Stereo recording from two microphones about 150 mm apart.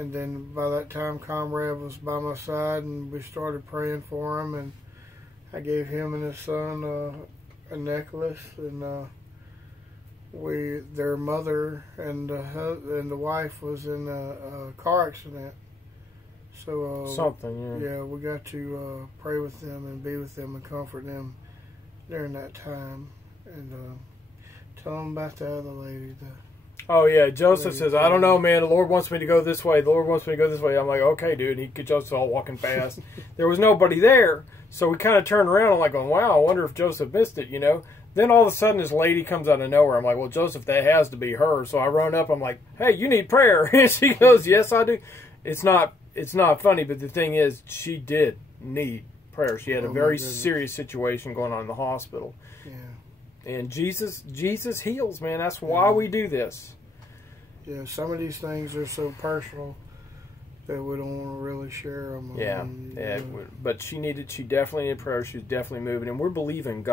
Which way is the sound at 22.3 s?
20° right (ahead or behind).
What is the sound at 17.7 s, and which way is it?
Speech, 20° right (ahead or behind).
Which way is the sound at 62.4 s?
15° left (ahead or behind).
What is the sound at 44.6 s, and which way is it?
Speech, 15° left (ahead or behind).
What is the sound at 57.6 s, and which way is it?
Speech, 20° right (ahead or behind).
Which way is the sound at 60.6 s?
20° right (ahead or behind).